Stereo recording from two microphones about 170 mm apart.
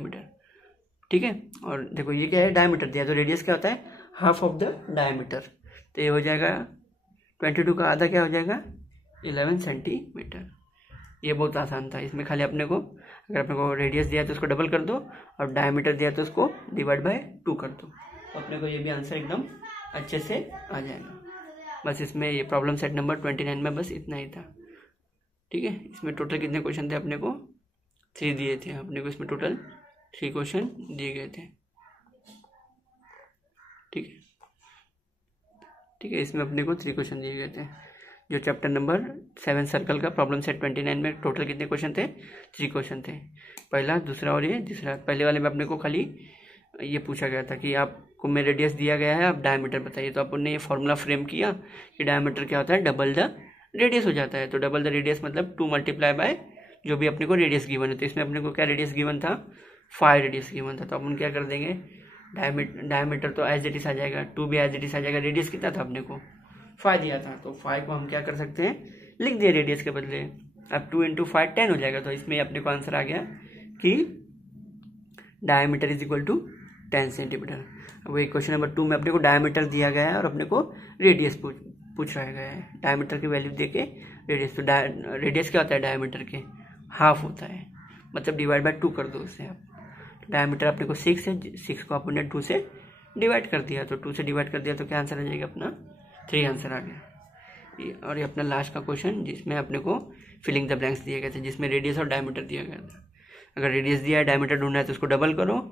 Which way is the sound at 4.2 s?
30° left (ahead or behind).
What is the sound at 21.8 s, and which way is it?
A man's voice, 10° left (ahead or behind).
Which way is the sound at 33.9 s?
5° left (ahead or behind).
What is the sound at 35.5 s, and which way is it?
Whispering, 10° left (ahead or behind).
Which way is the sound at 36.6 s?
15° left (ahead or behind).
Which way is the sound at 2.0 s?
20° left (ahead or behind).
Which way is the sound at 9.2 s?
25° left (ahead or behind).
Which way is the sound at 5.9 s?
15° left (ahead or behind).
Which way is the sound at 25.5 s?
Centre (ahead or behind).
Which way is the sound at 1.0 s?
Centre (ahead or behind).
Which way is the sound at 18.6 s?
25° left (ahead or behind).